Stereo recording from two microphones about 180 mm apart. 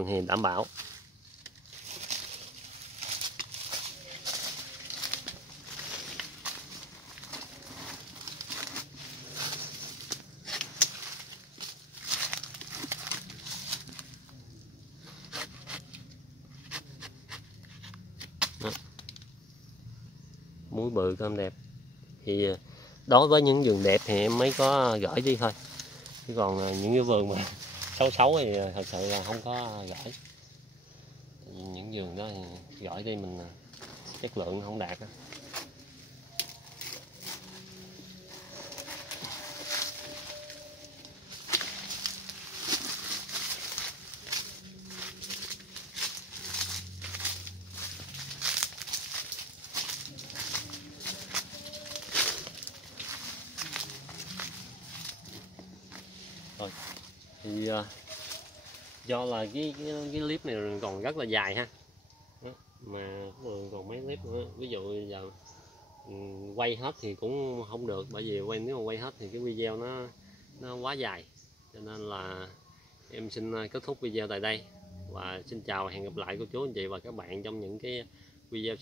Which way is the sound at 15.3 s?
5° right (ahead or behind).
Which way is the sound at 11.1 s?
20° right (ahead or behind).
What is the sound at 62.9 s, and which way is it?
Speech, 45° right (ahead or behind).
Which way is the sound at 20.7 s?
15° left (ahead or behind).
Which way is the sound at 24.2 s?
Centre (ahead or behind).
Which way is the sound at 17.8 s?
5° right (ahead or behind).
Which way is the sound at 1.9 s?
40° right (ahead or behind).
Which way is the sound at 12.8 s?
15° right (ahead or behind).